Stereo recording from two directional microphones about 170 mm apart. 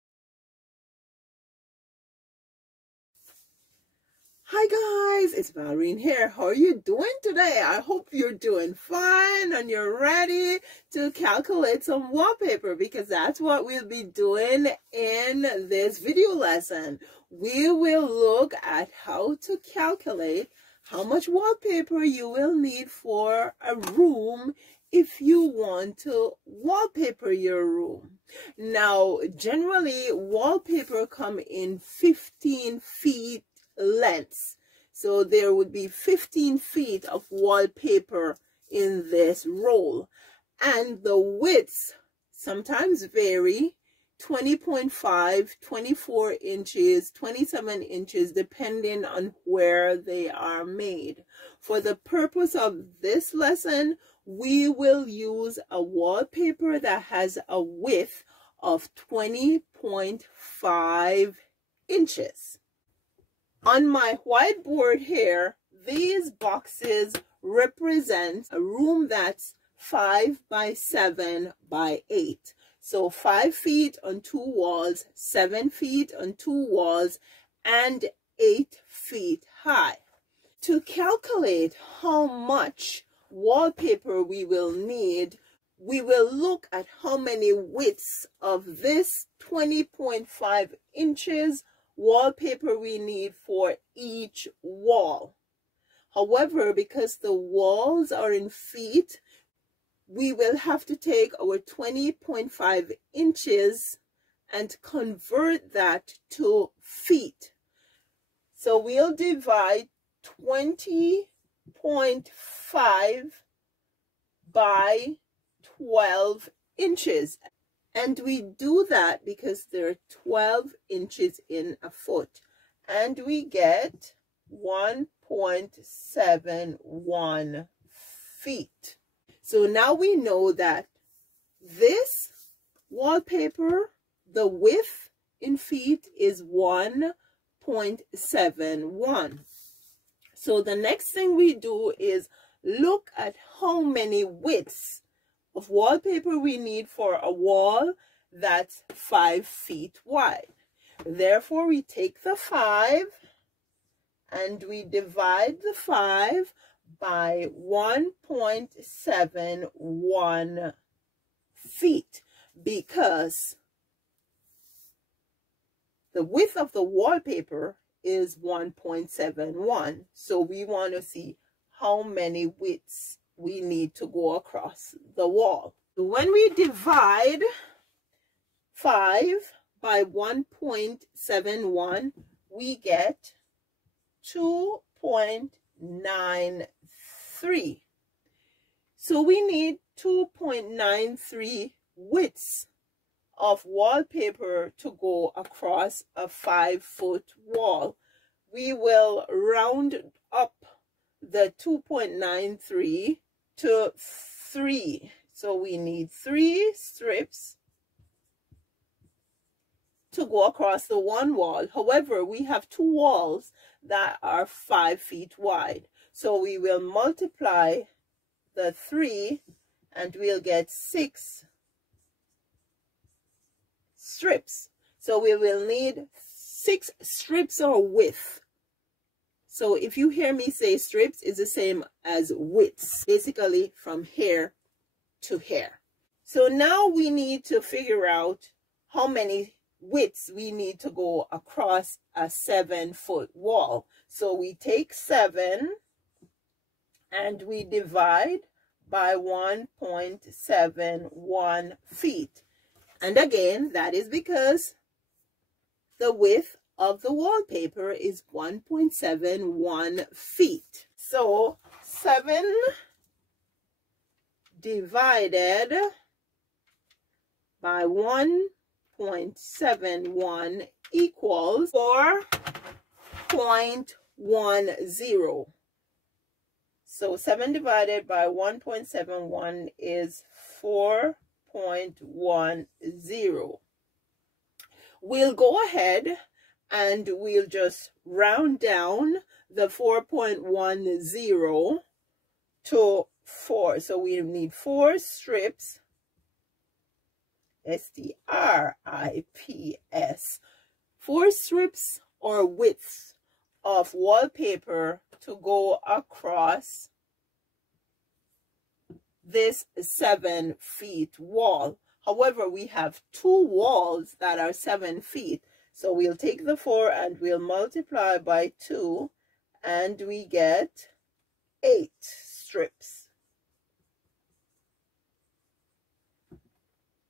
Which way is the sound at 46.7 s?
20° right (ahead or behind).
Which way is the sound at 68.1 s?
20° right (ahead or behind).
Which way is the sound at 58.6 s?
15° right (ahead or behind).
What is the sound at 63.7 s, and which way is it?
Speech, 20° right (ahead or behind).